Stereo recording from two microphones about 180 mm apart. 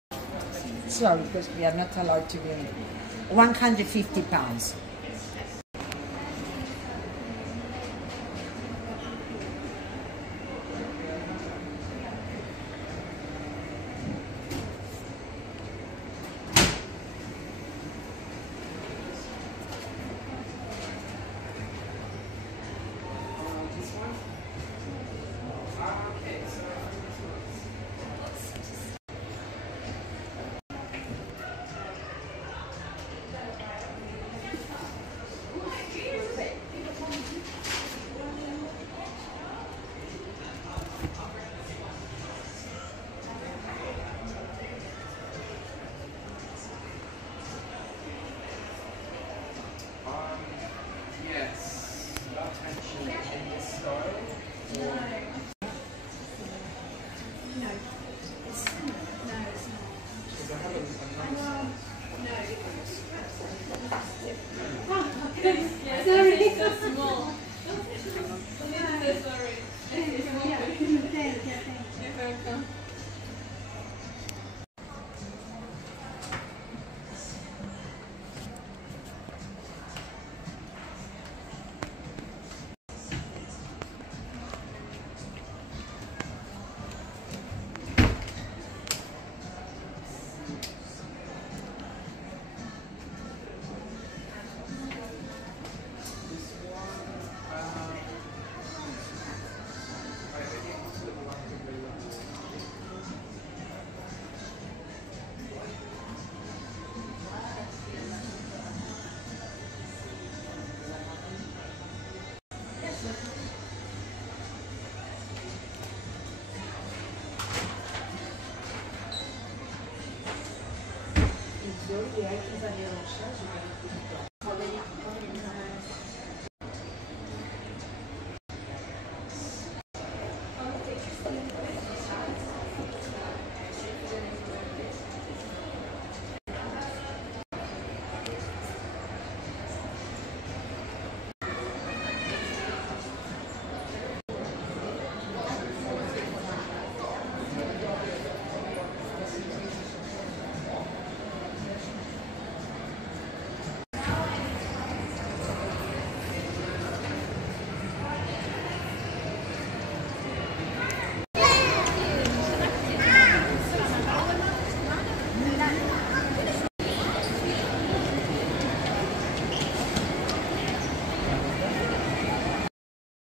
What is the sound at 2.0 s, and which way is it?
Speech, 55° right (ahead or behind).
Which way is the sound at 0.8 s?
35° right (ahead or behind).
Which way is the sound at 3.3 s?
65° right (ahead or behind).